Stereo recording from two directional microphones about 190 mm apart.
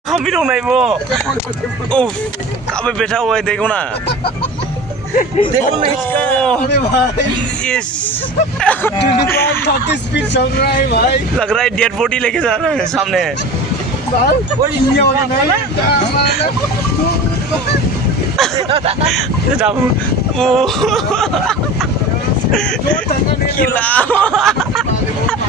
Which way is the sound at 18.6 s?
30° right (ahead or behind).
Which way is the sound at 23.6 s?
10° left (ahead or behind).